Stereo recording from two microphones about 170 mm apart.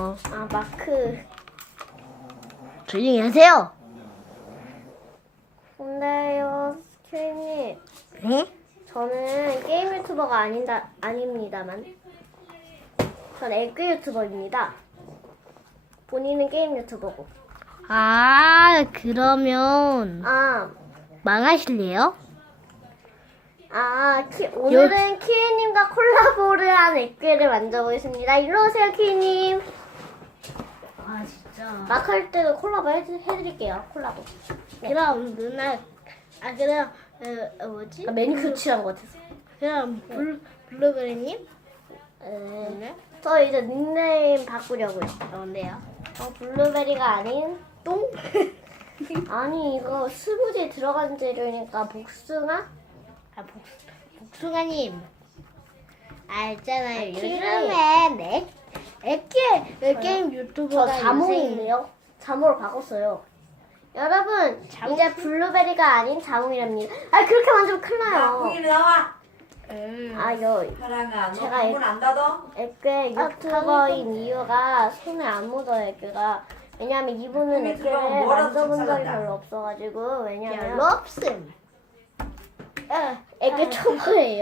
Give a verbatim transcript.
어, 아 마크. 조용히 하세요. 근데요, 큐님. 네? 저는 게임 유튜버가 아닌다 아닙니다만, 전 에그 유튜버입니다. 본인은 게임 유튜버고. 아, 그러면 아 망하실래요? 아, 키, 오늘은 키위님과 콜라보를 한 에그를 만져보겠습니다. 일로 오세요, 키위님. 아, 진짜. 마크할 때도 콜라보 해, 해드릴게요, 콜라보. 네. 그럼 누나, 아, 그럼, 어, 뭐지? 아, 매니큐어 칠한 것 같아서. 그럼, 블, 블루베리님? 네. 저 이제 닉네임 바꾸려고요. 뭔데요? 어, 블루베리가 아닌 똥? 아니, 이거 스무디에 들어간 재료니까 복숭아? 아, 복, 복숭아님. 알잖아요. 아, 요즘에 네? 에게 게임 유튜버가 저 자몽인데요. 자몽으로 바꿨어요. 여러분, 자몽? 이제 블루베리가 아닌 자몽이랍니다. 아, 그렇게 만들면 큰일 나요. 나와. 음. 아, 여, 제가 에게 유튜버인 이유가 손에 안 묻어요, 에게가. 왜냐면 이분은 에게를 만져본 적이 별로 없어가지고. 왜냐면 별로 없음. 에게 초보예요.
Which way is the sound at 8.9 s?
10° right (ahead or behind).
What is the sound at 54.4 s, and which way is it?
A child's voice, centre (ahead or behind).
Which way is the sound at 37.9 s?
20° right (ahead or behind).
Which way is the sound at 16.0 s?
15° right (ahead or behind).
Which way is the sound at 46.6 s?
25° right (ahead or behind).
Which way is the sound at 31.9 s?
20° right (ahead or behind).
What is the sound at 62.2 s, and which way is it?
Speech, 20° right (ahead or behind).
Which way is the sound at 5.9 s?
10° right (ahead or behind).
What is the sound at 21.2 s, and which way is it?
Child singing, 5° right (ahead or behind).